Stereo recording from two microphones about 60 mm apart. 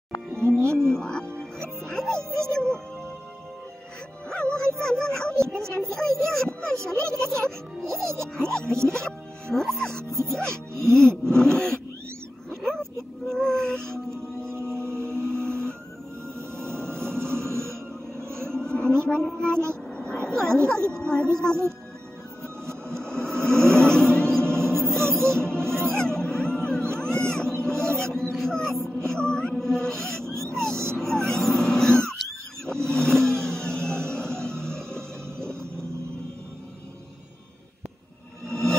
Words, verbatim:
Ini mua Chả thấy gì đâu Mà mua hẳn phần phương lão bị Nên làm gì ơi kia Còn sớm lên cái gì Ý gì gì Ở đây có gì nữa Ủa sao Gì chứ Ở này con Ở này Ngồi đi con đi Ngồi đi con đi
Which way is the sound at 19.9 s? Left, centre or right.
Centre.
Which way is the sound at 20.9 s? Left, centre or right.
Centre.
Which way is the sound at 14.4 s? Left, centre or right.
Right.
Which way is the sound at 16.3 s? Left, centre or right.
Right.